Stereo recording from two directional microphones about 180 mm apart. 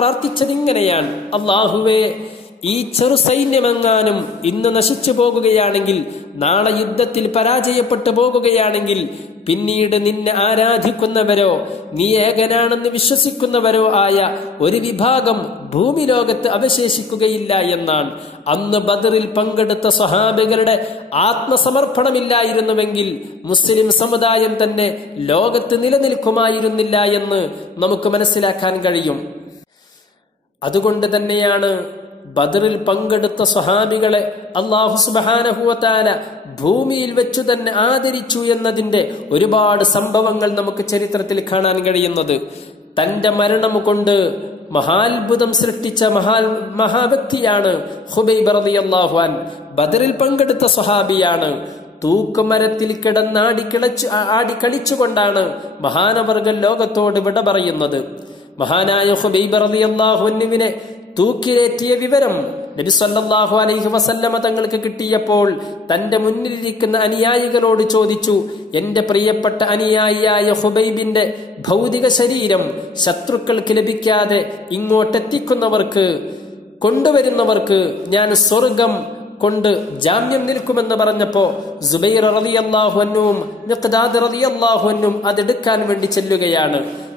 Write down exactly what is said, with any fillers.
പ്രാർത്ഥിച്ചതിങ്ങനെയാണ്, അല്ലാഹുവേ, ഈ ചെറു സൈന്യമെങ്ങാനും ഇന്ന് നശിച്ചു പോകുകയാണെങ്കിൽ, നാളെ യുദ്ധത്തിൽ പരാജയപ്പെട്ടു പോകുകയാണെങ്കിൽ, പിന്നീട് നിന്നെ ആരാധിക്കുന്നവരോ നീ ഏകനാണെന്ന് വിശ്വസിക്കുന്നവരോ ആയ ഒരു വിഭാഗം ഭൂമി ലോകത്ത് അവശേഷിക്കുകയില്ല എന്നാണ്. അന്ന് ബദറിൽ പങ്കെടുത്ത സ്വഹാബികളുടെ ആത്മസമർപ്പണമില്ലായിരുന്നുവെങ്കിൽ മുസ്ലിം സമുദായം തന്നെ ലോകത്ത് നിലനിൽക്കുമായിരുന്നില്ല എന്ന് നമുക്ക് മനസ്സിലാക്കാൻ കഴിയും. അതുകൊണ്ട് തന്നെയാണ് ബദറിൽ പങ്കെടുത്ത സ്വഹാബികളെ അല്ലാഹു സുബ്ഹാനഹു വ തആല ഭൂമിയിൽ വെച്ചു തന്നെ ആദരിച്ചു എന്നതിന്റെ ഒരുപാട് സംഭവങ്ങൾ നമുക്ക് ചരിത്രത്തിൽ കാണാൻ കഴിയുന്നത്. തന്റെ മരണം കൊണ്ട് മഹാത്ഭുതം സൃഷ്ടിച്ച മഹാ മഹാവ്യക്തിയാണ് ഖുബൈബ് റളിയല്ലാഹു അൻഹു. ബദറിൽ പങ്കെടുത്ത സ്വഹാബിയാണ്. തൂക്കുമരത്തിൽ കിടന്നാടി കിളച്ചു ആടി കളിച്ചുകൊണ്ടാണ് മഹാനവർകൾ ലോകത്തോട് വിട പറയുന്നത്. മഹാനായ ഖുബൈബ് റളിയല്ലാഹു അൻഹുവിനെ തൂക്കിലേറ്റിയ വിവരം നബി സല്ലല്ലാഹു അലൈഹി വസല്ലമ തങ്ങൾക്ക് കിട്ടിയപ്പോൾ തന്റെ മുന്നിലിരിക്കുന്ന അനുയായികളോട് ചോദിച്ചു, എന്റെ പ്രിയപ്പെട്ട അനുയായിയായ ഖുബൈബിന്റെ ഭൗതിക ശരീരം ശത്രുക്കൾക്ക് ലഭിക്കാതെ ഇങ്ങോട്ടെത്തിക്കുന്നവർക്ക് കൊണ്ടുവരുന്നവർക്ക് ഞാൻ സ്വർഗം കൊണ്ട് ജാമ്യം നിൽക്കുമെന്ന് പറഞ്ഞപ്പോ സുബൈർ റളിയല്ലാഹു അൻഹുവും മിഖ്ദാദ് റളിയല്ലാഹു അൻഹും അതെടുക്കാൻ വേണ്ടി ചെല്ലുകയാണ്.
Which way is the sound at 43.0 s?
25° left (ahead or behind).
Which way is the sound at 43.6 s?
25° left (ahead or behind).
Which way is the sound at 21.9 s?
30° left (ahead or behind).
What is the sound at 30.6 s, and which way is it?
A man's voice, 25° left (ahead or behind).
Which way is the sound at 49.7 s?
35° left (ahead or behind).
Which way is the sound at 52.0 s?
20° left (ahead or behind).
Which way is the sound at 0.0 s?
30° left (ahead or behind).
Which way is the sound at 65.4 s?
25° left (ahead or behind).